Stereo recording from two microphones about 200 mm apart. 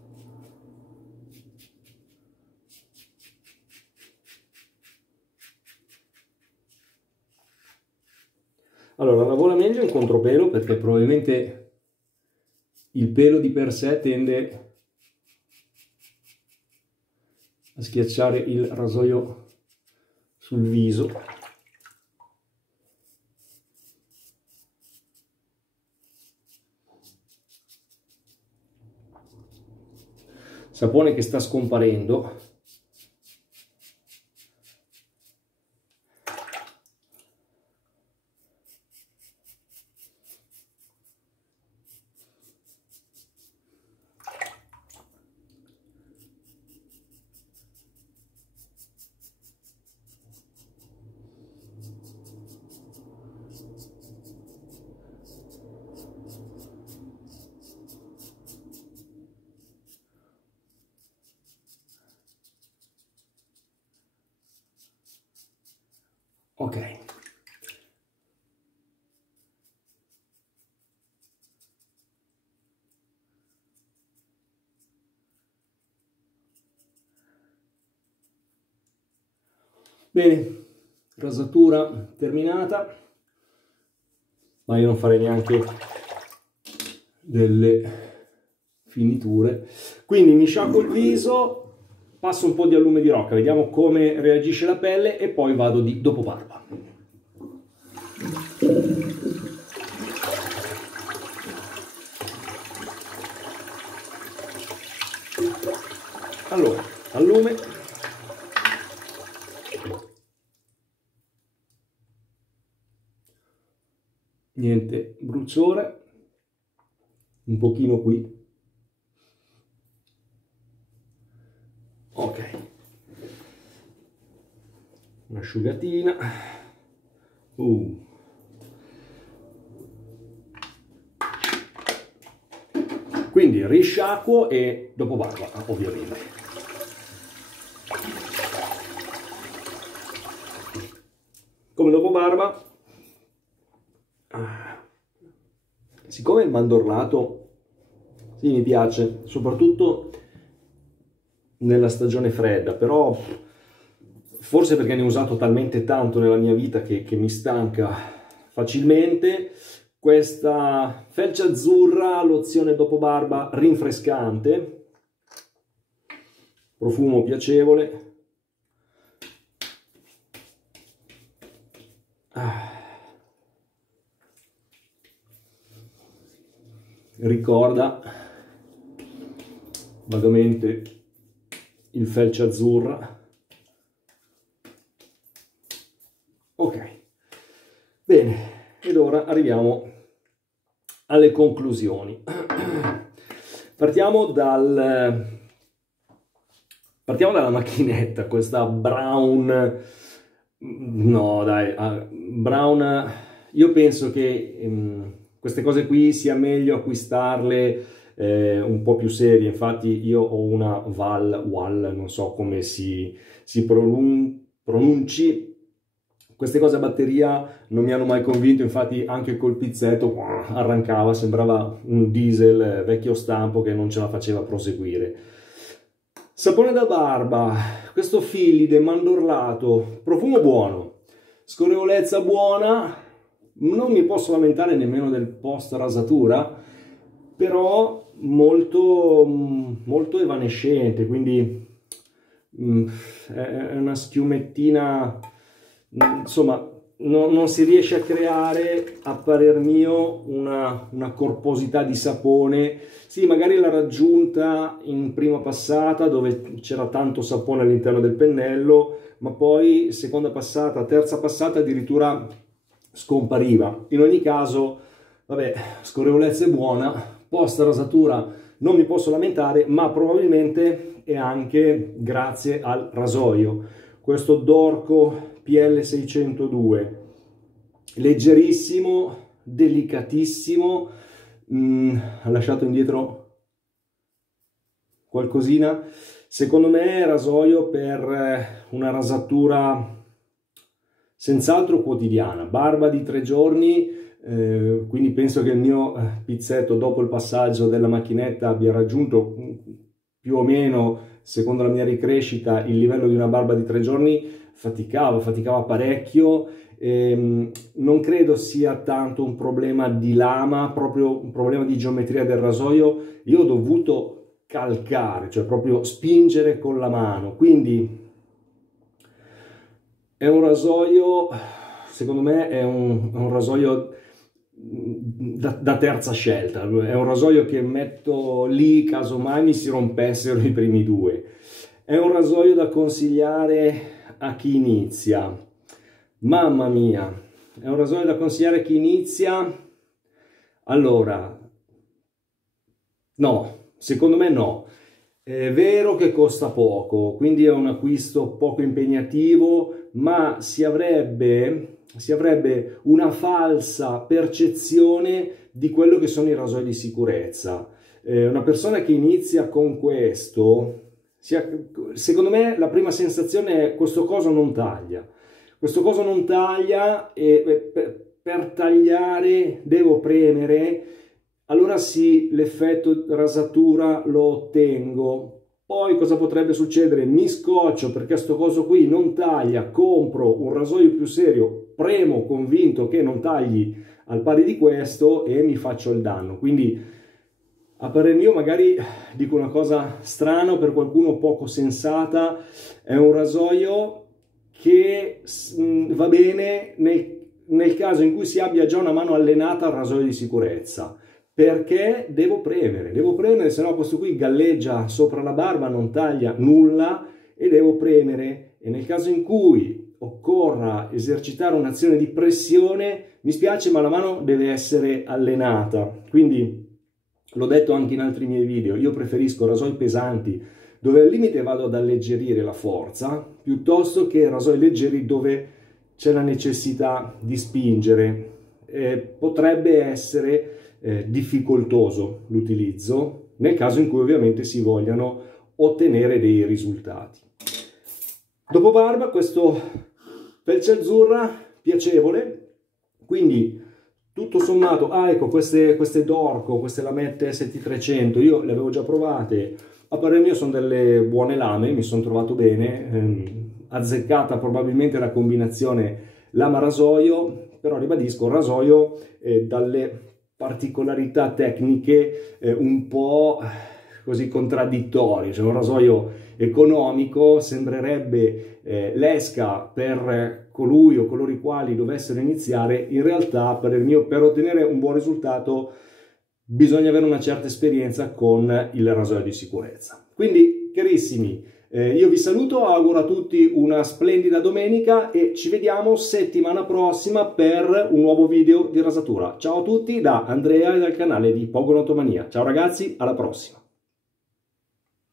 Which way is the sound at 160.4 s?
10° right (ahead or behind).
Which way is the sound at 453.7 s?
10° right (ahead or behind).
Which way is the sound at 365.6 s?
10° right (ahead or behind).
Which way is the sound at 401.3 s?
10° right (ahead or behind).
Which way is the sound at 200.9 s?
10° right (ahead or behind).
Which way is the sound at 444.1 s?
15° right (ahead or behind).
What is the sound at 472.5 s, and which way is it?
Speech, 10° right (ahead or behind).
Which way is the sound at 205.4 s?
5° right (ahead or behind).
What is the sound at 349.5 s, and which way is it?
Mantra, 10° right (ahead or behind).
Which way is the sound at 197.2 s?
Centre (ahead or behind).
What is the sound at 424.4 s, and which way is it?
Speech, 10° right (ahead or behind).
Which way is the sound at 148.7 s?
5° right (ahead or behind).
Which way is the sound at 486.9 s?
5° right (ahead or behind).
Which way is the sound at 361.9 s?
5° right (ahead or behind).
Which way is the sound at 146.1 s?
5° right (ahead or behind).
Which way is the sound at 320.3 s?
10° right (ahead or behind).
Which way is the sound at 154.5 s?
5° right (ahead or behind).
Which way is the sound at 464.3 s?
5° right (ahead or behind).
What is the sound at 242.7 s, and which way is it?
Speech, 5° right (ahead or behind).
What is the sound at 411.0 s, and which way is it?
Speech, 10° right (ahead or behind).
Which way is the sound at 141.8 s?
5° right (ahead or behind).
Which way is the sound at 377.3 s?
10° right (ahead or behind).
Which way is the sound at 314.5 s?
10° right (ahead or behind).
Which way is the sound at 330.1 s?
5° right (ahead or behind).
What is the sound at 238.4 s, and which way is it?
Speech, 5° right (ahead or behind).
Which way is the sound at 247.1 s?
10° right (ahead or behind).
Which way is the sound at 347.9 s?
10° right (ahead or behind).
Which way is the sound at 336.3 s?
10° right (ahead or behind).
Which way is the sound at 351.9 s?
5° right (ahead or behind).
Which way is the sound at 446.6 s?
5° right (ahead or behind).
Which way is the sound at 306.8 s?
10° right (ahead or behind).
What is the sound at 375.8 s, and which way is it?
A man's voice, 10° right (ahead or behind).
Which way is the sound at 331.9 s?
10° right (ahead or behind).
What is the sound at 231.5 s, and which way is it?
Speech, 10° right (ahead or behind).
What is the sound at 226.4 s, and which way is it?
Speech, 10° right (ahead or behind).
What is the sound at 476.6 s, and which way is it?
Speech, 5° right (ahead or behind).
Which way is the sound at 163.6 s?
15° right (ahead or behind).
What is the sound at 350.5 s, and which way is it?
Speech, 5° right (ahead or behind).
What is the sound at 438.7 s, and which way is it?
Speech, 10° right (ahead or behind).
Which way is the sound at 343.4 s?
5° right (ahead or behind).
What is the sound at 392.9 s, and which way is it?
A man's voice, 10° right (ahead or behind).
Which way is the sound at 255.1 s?
5° right (ahead or behind).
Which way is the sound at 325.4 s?
10° right (ahead or behind).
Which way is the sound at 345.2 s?
Centre (ahead or behind).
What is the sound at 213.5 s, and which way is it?
Speech, 10° right (ahead or behind).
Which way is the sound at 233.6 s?
10° right (ahead or behind).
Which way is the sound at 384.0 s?
5° right (ahead or behind).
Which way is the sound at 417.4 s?
10° right (ahead or behind).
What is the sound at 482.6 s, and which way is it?
Speech, 10° right (ahead or behind).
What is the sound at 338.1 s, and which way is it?
A man's voice, 5° right (ahead or behind).